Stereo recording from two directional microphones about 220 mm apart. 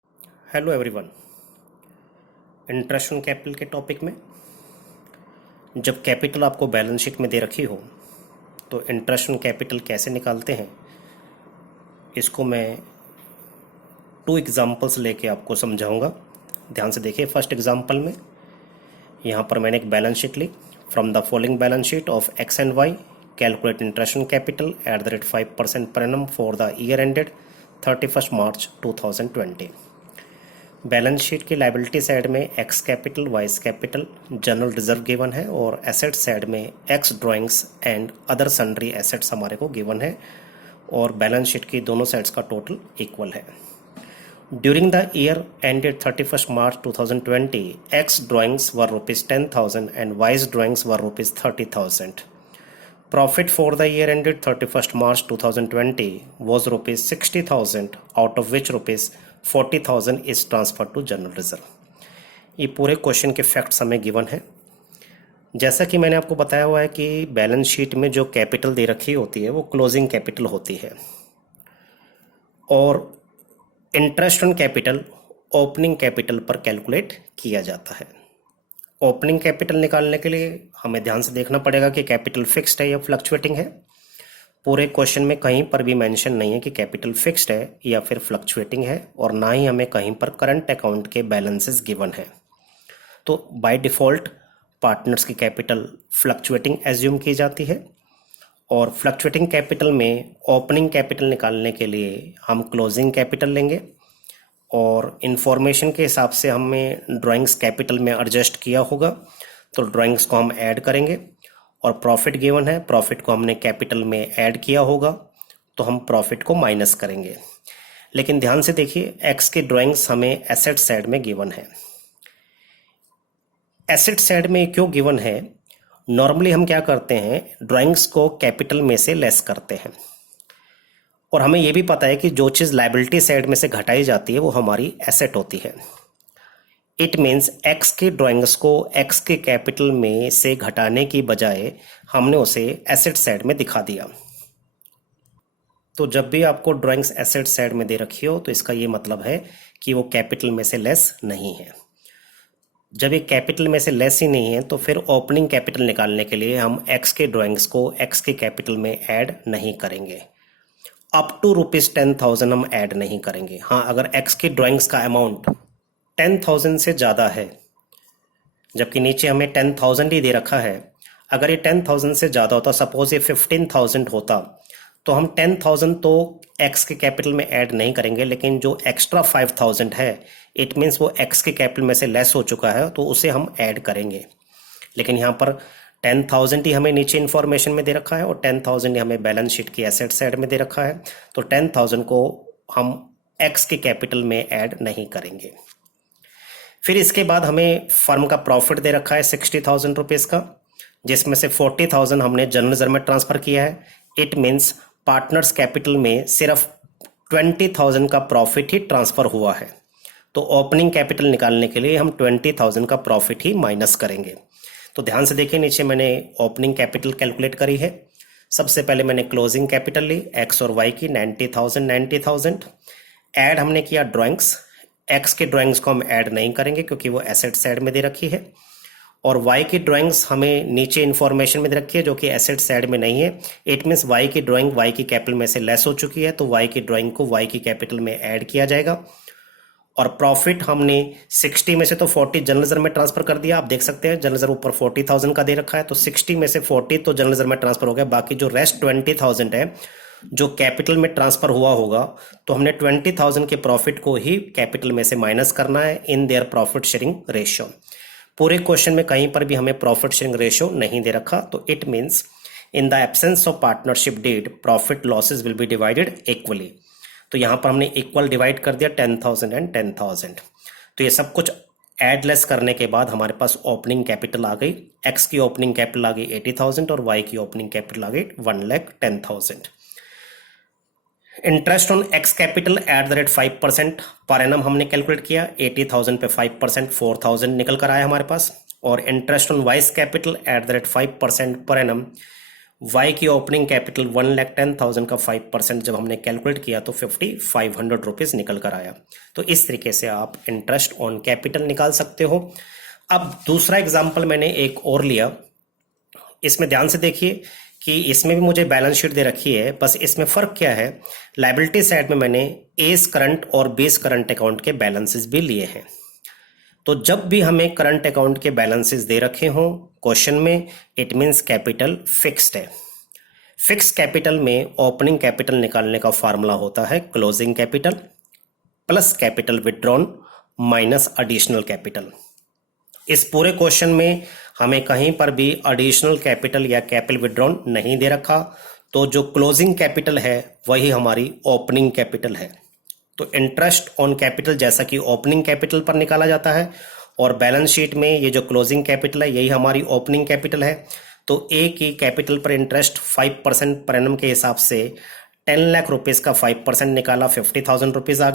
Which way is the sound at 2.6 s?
45° right (ahead or behind).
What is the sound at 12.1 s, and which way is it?
Speech, 45° right (ahead or behind).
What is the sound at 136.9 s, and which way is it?
Speech, 45° right (ahead or behind).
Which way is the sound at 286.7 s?
50° right (ahead or behind).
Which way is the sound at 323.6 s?
45° right (ahead or behind).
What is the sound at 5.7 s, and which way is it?
Speech, 45° right (ahead or behind).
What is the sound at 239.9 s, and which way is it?
Speech, 45° right (ahead or behind).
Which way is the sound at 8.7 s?
45° right (ahead or behind).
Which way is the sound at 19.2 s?
40° right (ahead or behind).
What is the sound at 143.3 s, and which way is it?
Speech, 45° right (ahead or behind).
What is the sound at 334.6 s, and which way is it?
Speech, 45° right (ahead or behind).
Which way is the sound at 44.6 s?
40° right (ahead or behind).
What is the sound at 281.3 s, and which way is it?
Speech, 45° right (ahead or behind).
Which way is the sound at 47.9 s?
45° right (ahead or behind).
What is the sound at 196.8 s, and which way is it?
Speech, 45° right (ahead or behind).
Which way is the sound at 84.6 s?
45° right (ahead or behind).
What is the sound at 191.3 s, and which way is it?
Speech, 45° right (ahead or behind).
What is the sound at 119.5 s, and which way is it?
Speech, 45° right (ahead or behind).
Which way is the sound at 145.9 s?
45° right (ahead or behind).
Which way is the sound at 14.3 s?
45° right (ahead or behind).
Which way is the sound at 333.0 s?
45° right (ahead or behind).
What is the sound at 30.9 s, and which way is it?
Speech, 45° right (ahead or behind).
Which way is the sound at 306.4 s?
45° right (ahead or behind).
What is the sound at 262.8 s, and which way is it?
Speech, 45° right (ahead or behind).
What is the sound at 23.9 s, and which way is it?
Speech, 40° right (ahead or behind).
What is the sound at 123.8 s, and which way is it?
Speech, 45° right (ahead or behind).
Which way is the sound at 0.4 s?
45° right (ahead or behind).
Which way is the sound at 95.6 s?
45° right (ahead or behind).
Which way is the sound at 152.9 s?
45° right (ahead or behind).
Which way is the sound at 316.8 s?
45° right (ahead or behind).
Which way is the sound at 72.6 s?
45° right (ahead or behind).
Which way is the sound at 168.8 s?
45° right (ahead or behind).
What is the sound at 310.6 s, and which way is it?
Speech, 50° right (ahead or behind).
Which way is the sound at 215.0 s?
45° right (ahead or behind).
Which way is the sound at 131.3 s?
45° right (ahead or behind).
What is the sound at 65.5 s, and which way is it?
Speech, 45° right (ahead or behind).